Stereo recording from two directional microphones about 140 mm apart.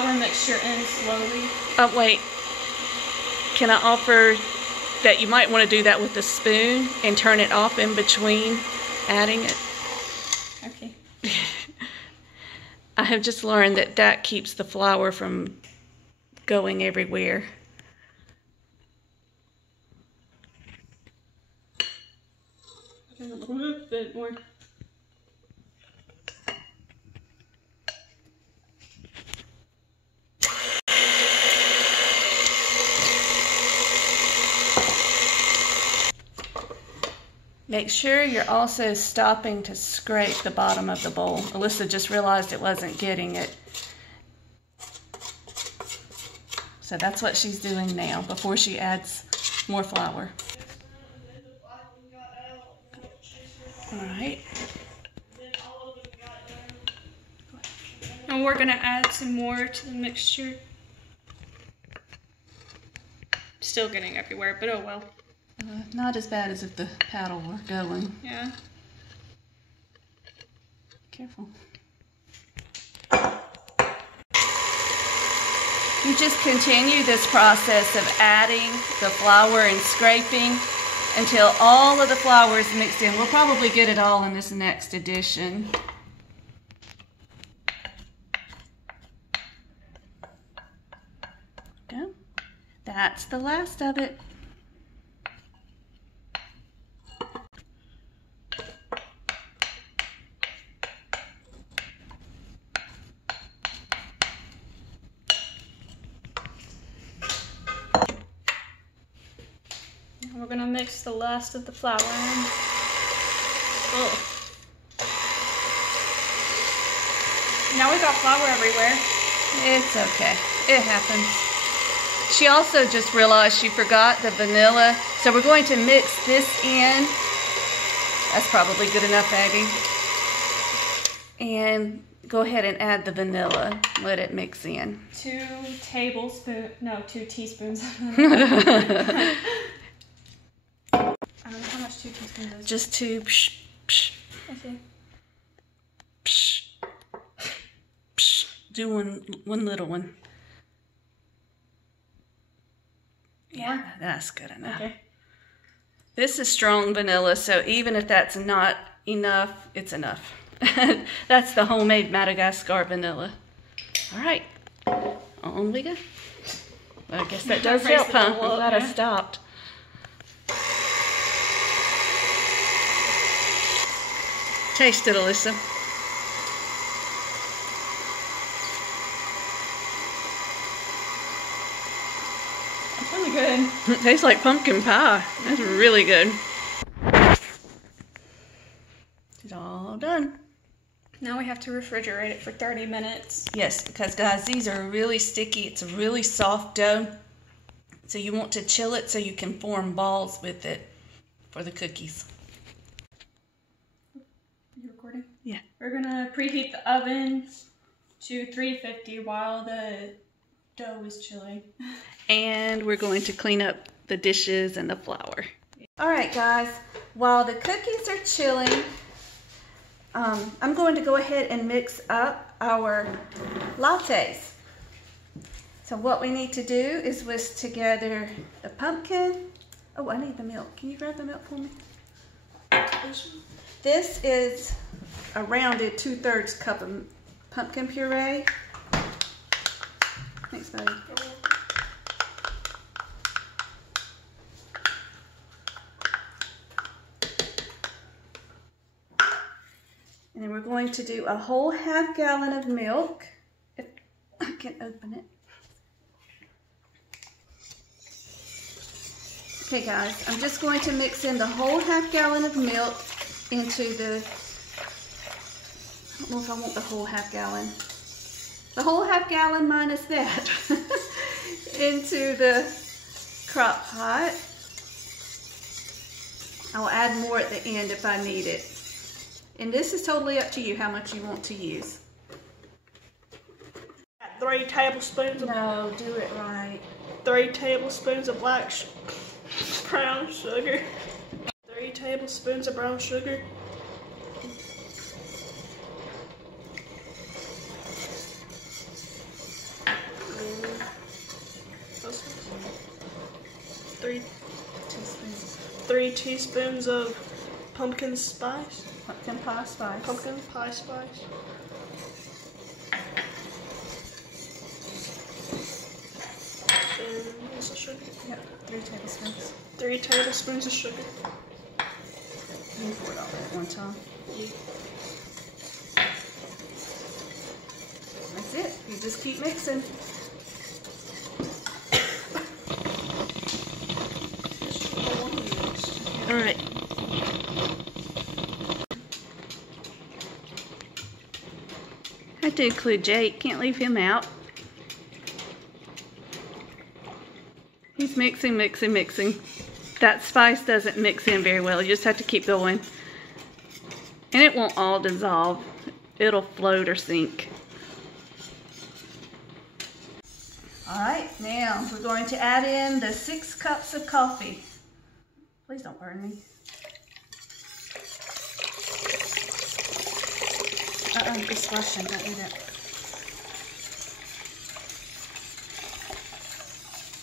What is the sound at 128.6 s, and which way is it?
Speech, 15° left (ahead or behind).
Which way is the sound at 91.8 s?
10° left (ahead or behind).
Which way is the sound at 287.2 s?
20° right (ahead or behind).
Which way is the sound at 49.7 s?
10° left (ahead or behind).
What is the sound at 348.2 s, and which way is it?
Speech, 10° right (ahead or behind).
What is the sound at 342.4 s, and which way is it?
Speech, 5° right (ahead or behind).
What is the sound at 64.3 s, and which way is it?
Speech, 20° right (ahead or behind).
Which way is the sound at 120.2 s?
10° left (ahead or behind).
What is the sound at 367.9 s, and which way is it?
Water, 10° right (ahead or behind).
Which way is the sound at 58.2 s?
30° right (ahead or behind).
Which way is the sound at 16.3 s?
Centre (ahead or behind).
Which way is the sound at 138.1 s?
5° left (ahead or behind).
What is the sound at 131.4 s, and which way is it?
Speech, 10° left (ahead or behind).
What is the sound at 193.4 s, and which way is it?
Speech, 5° left (ahead or behind).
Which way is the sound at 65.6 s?
5° left (ahead or behind).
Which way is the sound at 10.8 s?
Centre (ahead or behind).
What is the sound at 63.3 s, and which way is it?
Dishes, 20° right (ahead or behind).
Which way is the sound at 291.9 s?
30° right (ahead or behind).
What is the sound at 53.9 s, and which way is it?
A woman's voice, 5° left (ahead or behind).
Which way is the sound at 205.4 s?
15° left (ahead or behind).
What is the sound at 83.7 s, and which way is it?
Speech, 30° left (ahead or behind).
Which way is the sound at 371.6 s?
20° right (ahead or behind).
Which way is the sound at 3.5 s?
5° right (ahead or behind).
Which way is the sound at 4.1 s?
10° left (ahead or behind).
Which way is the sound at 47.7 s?
25° left (ahead or behind).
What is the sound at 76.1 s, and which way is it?
Speech, 10° left (ahead or behind).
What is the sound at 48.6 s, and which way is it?
Speech, 35° left (ahead or behind).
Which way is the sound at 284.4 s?
15° right (ahead or behind).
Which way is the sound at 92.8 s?
5° left (ahead or behind).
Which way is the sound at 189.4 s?
Centre (ahead or behind).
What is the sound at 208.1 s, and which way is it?
Speech, centre (ahead or behind).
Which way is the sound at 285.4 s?
20° left (ahead or behind).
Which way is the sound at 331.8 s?
25° right (ahead or behind).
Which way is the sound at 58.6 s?
30° right (ahead or behind).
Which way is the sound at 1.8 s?
Centre (ahead or behind).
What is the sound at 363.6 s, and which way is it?
A woman's voice, 10° left (ahead or behind).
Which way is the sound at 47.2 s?
15° left (ahead or behind).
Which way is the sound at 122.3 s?
10° left (ahead or behind).